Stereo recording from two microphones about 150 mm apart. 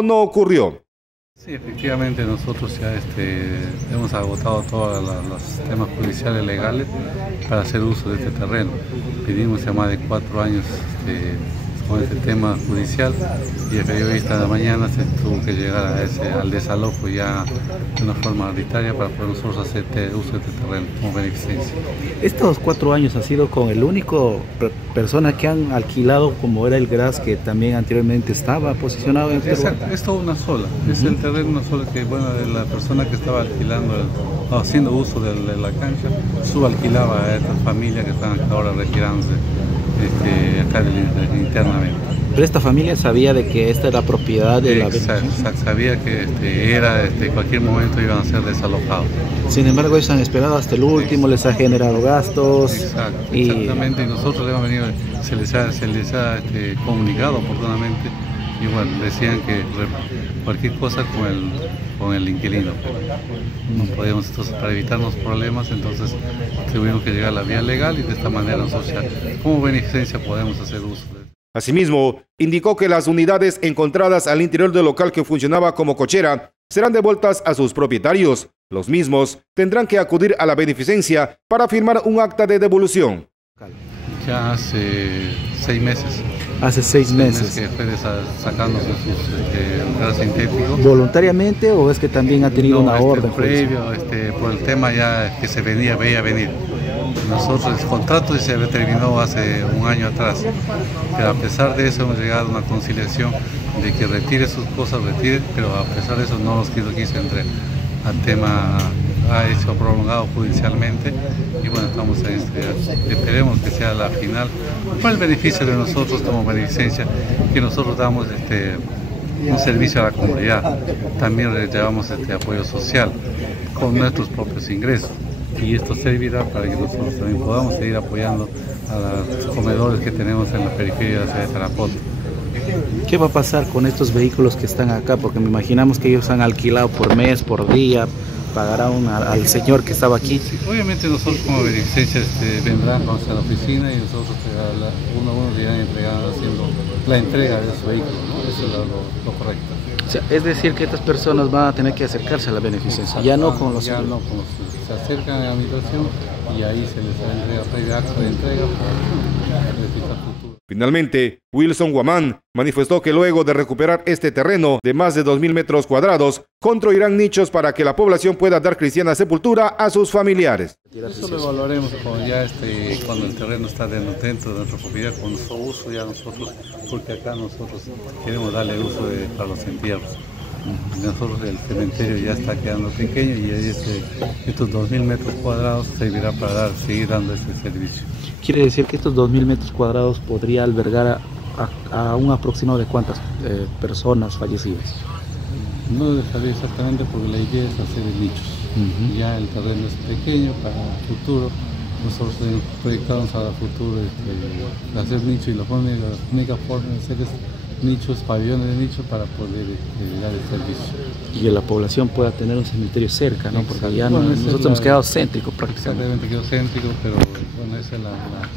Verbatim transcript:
no ocurrió. Sí, efectivamente nosotros ya este, hemos agotado todos los temas judiciales legales para hacer uso de este terreno. Pedimos ya más de cuatro años este, con este tema judicial y el periodista de la mañana se tuvo que llegar a ese, al desalojo ya de una forma arbitraria para poder nosotros hacer este, uso de este terreno como beneficencia. Estos cuatro años ha sido con el único persona que han alquilado, como era el Gras, que también anteriormente estaba posicionado en este lugar. Es toda una sola, uh-huh. Es el terreno una sola que, bueno, de la persona que estaba alquilando, el, haciendo uso de, de la cancha, subalquilaba a estas familias que están ahora retirándose este, acá del, internamente. Pero esta familia sabía de que esta era propiedad de la Exacto, sabía que este, era, este, en cualquier momento iban a ser desalojados. Sin embargo, ellos han esperado hasta el último, les ha generado gastos. Exacto, y... exactamente, y nosotros le hemos venido, se les ha, se les ha este, comunicado oportunamente, y bueno, decían que cualquier cosa con el, con el inquilino. No podíamos, entonces, para evitarnos problemas, entonces tuvimos que llegar a la vía legal y de esta manera nosotros, como beneficencia, podemos hacer uso de eso. Asimismo, indicó que las unidades encontradas al interior del local que funcionaba como cochera serán devueltas a sus propietarios. Los mismos tendrán que acudir a la beneficencia para firmar un acta de devolución. Ya hace seis meses. Hace seis, seis meses. meses. Que fue sacándose sus este, gas sintético. ¿Voluntariamente o es que también ha tenido no, una este, orden? Previo, este, por el tema ya que se venía, veía venir. Nosotros el contrato se terminó hace un año atrás, pero a pesar de eso hemos llegado a una conciliación de que retire sus cosas, retire, pero a pesar de eso no nos quiso, quiso entrar al tema, ha hecho prolongado judicialmente y bueno, estamos este, esperemos que sea la final, para el beneficio de nosotros como beneficencia, que nosotros damos este, un servicio a la comunidad, también llevamos este apoyo social con nuestros propios ingresos. Y esto servirá para que nosotros también podamos seguir apoyando a los comedores que tenemos en la periferia de la ciudad de Tarapoto. ¿Qué va a pasar con estos vehículos que están acá? Porque me imaginamos que ellos han alquilado por mes, por día, pagará una, al señor que estaba aquí. Sí, obviamente nosotros como beneficencia este, vendrán a la oficina y nosotros la, uno a uno irán entregando, haciendo la entrega de esos vehículos, ¿no? Eso es lo, lo correcto. O sea, es decir que estas personas van a tener que acercarse a la beneficencia, ya no con los... Ya no con los se acercan a la administración y ahí se les entrega previa acto de entrega para el futuro. Finalmente, Wilson Guamán manifestó que luego de recuperar este terreno de más de dos mil metros cuadrados, construirán nichos para que la población pueda dar cristiana sepultura a sus familiares. Eso lo evaluaremos cuando, ya este, cuando el terreno está dentro de nuestra propiedad, con su uso ya nosotros, porque acá nosotros queremos darle uso de, para los entierros. Nosotros el cementerio ya está quedando pequeño y este, estos dos mil metros cuadrados servirá para dar, seguir dando este servicio. ¿Quiere decir que estos dos mil metros cuadrados podría albergar a, a, a un aproximado de cuántas eh, personas fallecidas? No lo sabía exactamente porque la idea es hacer nichos. Uh-huh. Ya el terreno es pequeño para el futuro. Nosotros proyectamos a futuro este, hacer nichos y la única forma de hacer es nichos, pabellones de nichos para poder este, dar el servicio. Y que la población pueda tener un cementerio cerca, ¿no? Porque ya bueno, no, nosotros la, hemos quedado céntricos prácticamente. Exactamente, quedó céntrico, pero bueno, esa es la... la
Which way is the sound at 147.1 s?
30° left (ahead or behind).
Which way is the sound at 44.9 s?
15° left (ahead or behind).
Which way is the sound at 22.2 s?
15° left (ahead or behind).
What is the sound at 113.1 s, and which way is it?
Speech, 15° left (ahead or behind).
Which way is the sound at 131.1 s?
10° left (ahead or behind).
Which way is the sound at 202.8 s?
30° left (ahead or behind).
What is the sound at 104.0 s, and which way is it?
Speech, 15° left (ahead or behind).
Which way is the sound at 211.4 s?
35° left (ahead or behind).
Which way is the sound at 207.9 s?
30° left (ahead or behind).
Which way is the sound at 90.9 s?
20° left (ahead or behind).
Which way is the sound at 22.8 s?
35° left (ahead or behind).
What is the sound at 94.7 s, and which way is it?
Speech, 20° left (ahead or behind).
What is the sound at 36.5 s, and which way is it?
Speech, 15° left (ahead or behind).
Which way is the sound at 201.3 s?
40° left (ahead or behind).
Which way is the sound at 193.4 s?
30° left (ahead or behind).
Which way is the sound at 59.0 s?
15° left (ahead or behind).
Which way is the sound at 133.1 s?
10° right (ahead or behind).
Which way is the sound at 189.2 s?
30° left (ahead or behind).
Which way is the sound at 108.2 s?
15° left (ahead or behind).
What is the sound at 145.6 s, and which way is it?
Speech, 30° left (ahead or behind).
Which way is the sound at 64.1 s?
15° left (ahead or behind).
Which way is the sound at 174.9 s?
15° left (ahead or behind).